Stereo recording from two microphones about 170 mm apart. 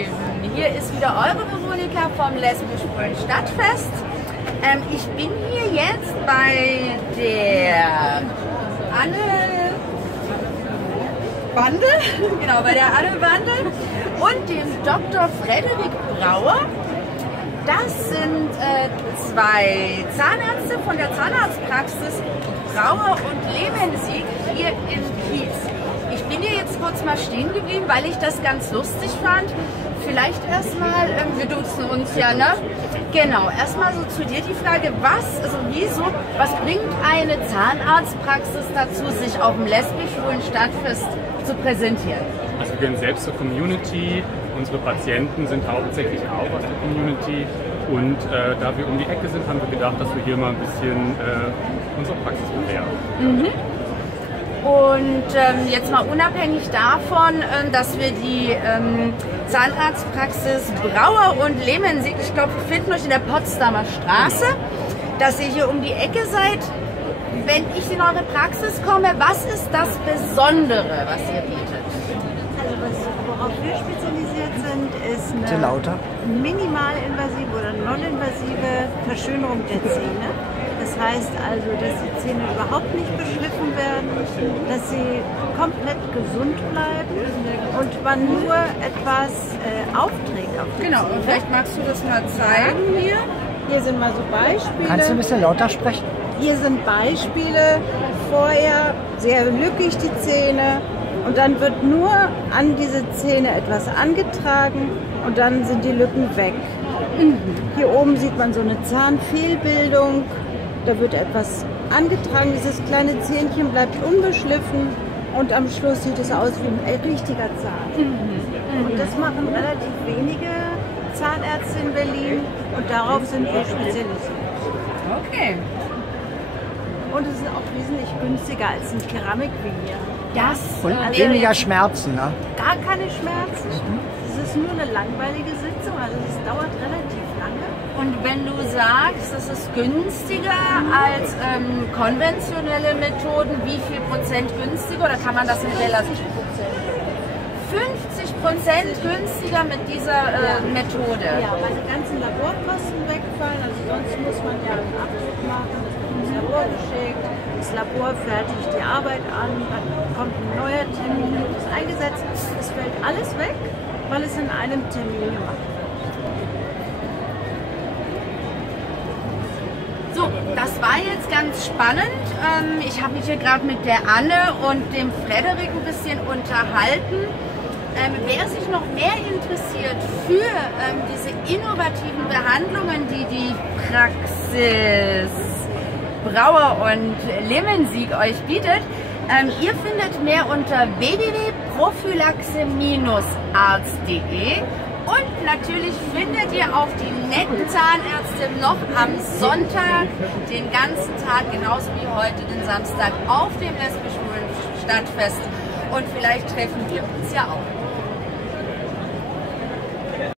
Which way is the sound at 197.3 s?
Centre (ahead or behind).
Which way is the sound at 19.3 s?
5° right (ahead or behind).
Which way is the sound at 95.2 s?
5° right (ahead or behind).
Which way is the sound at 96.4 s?
30° left (ahead or behind).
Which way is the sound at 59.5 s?
5° right (ahead or behind).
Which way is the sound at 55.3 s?
5° right (ahead or behind).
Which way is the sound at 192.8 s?
10° right (ahead or behind).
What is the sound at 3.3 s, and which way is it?
A woman's voice, 5° right (ahead or behind).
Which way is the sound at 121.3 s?
Centre (ahead or behind).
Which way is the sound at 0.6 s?
Centre (ahead or behind).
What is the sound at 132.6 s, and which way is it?
Speech, 10° left (ahead or behind).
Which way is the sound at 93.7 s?
30° left (ahead or behind).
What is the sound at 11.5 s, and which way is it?
A woman's voice, 35° right (ahead or behind).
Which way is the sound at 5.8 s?
5° right (ahead or behind).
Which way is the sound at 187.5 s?
10° right (ahead or behind).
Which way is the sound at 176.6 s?
Centre (ahead or behind).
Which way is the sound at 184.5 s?
10° right (ahead or behind).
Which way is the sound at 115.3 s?
25° left (ahead or behind).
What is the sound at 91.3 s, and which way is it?
A woman's voice, 55° right (ahead or behind).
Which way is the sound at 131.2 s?
5° right (ahead or behind).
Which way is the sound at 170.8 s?
Centre (ahead or behind).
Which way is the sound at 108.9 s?
30° left (ahead or behind).